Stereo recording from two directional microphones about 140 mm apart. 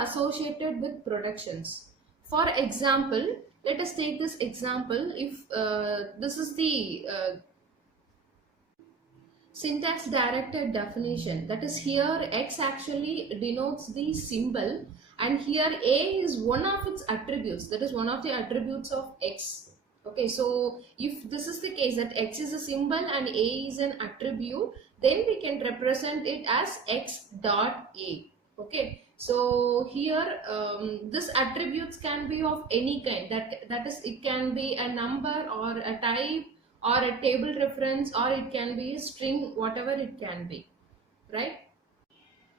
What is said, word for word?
associated with productions. For example, let us take this example. If uh, this is the uh, syntax directed definition, that is here X actually denotes the symbol, and here A is one of its attributes, that is one of the attributes of X. Okay, so if this is the case that X is a symbol and A is an attribute, then we can represent it as X dot A. Okay, so here um, this attributes can be of any kind, that that is it can be a number or a type or a table reference, or it can be a string, whatever it can be, right?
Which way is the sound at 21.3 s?
40° right (ahead or behind).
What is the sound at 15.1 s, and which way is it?
A woman's voice, 40° right (ahead or behind).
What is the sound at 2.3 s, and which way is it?
A woman's voice, 30° right (ahead or behind).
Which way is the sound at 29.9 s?
45° right (ahead or behind).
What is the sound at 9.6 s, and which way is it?
A woman's voice, 40° right (ahead or behind).